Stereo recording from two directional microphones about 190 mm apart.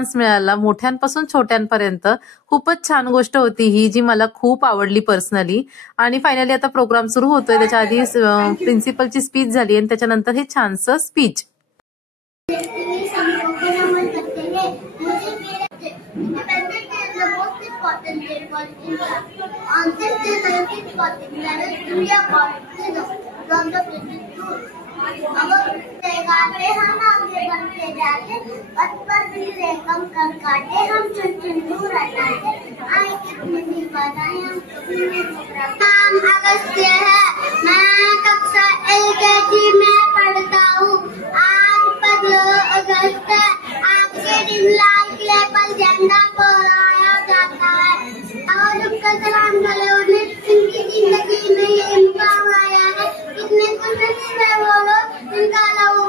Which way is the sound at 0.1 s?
15° left (ahead or behind).